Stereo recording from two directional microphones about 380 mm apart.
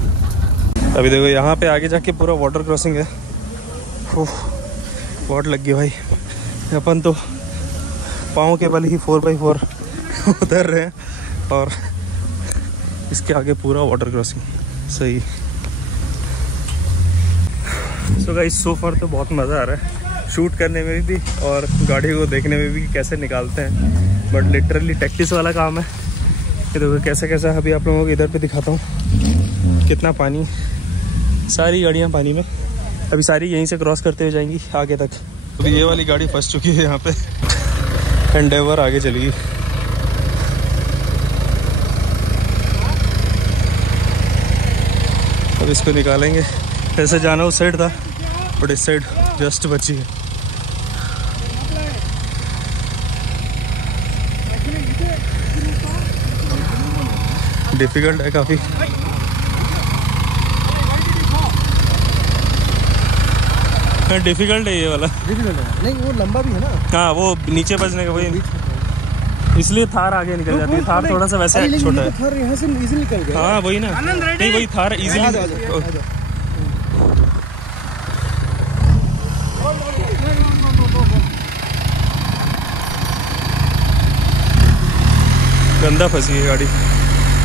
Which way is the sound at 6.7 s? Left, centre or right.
Centre.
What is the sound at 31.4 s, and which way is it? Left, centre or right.
Speech, centre.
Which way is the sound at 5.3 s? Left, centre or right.
Centre.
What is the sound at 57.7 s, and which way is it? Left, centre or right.
Speech, right.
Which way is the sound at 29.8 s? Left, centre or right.
Centre.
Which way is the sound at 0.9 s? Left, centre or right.
Centre.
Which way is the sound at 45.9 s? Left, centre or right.
Right.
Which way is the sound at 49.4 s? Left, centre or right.
Centre.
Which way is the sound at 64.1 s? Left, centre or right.
Centre.